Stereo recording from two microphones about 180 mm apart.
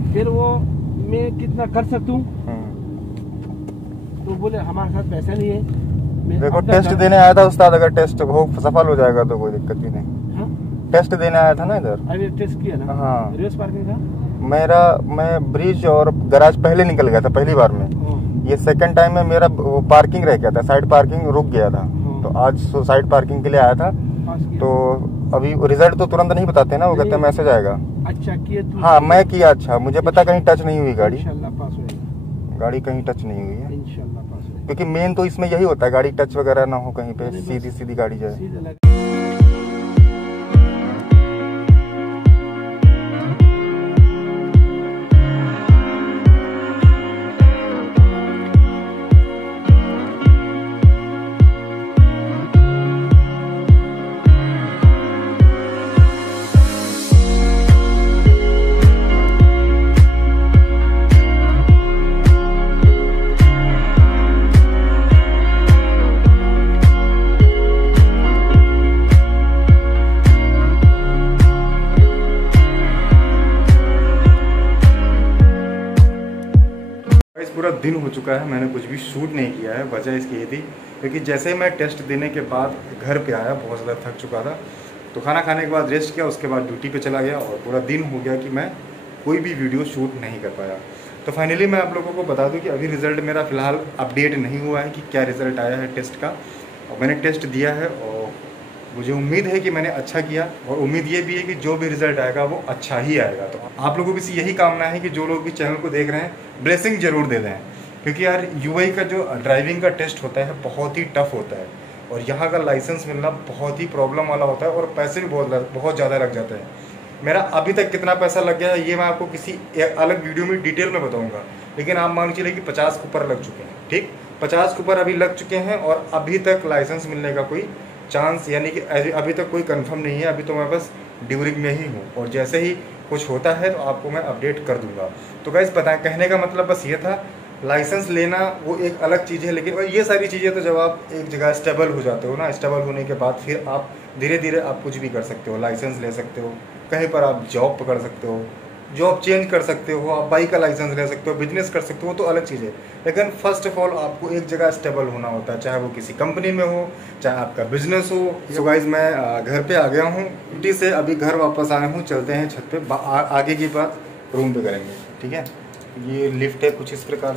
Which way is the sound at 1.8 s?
35° left (ahead or behind).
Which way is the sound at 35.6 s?
15° left (ahead or behind).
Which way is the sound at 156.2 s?
Centre (ahead or behind).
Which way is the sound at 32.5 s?
25° left (ahead or behind).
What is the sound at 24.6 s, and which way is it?
Speech, 20° left (ahead or behind).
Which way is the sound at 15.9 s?
20° left (ahead or behind).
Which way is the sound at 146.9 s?
Centre (ahead or behind).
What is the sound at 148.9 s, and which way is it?
A man's voice, 5° left (ahead or behind).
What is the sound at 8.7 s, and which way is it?
Speech, 25° left (ahead or behind).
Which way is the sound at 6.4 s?
25° left (ahead or behind).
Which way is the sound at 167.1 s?
Centre (ahead or behind).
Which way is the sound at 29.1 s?
20° left (ahead or behind).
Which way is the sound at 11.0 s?
15° left (ahead or behind).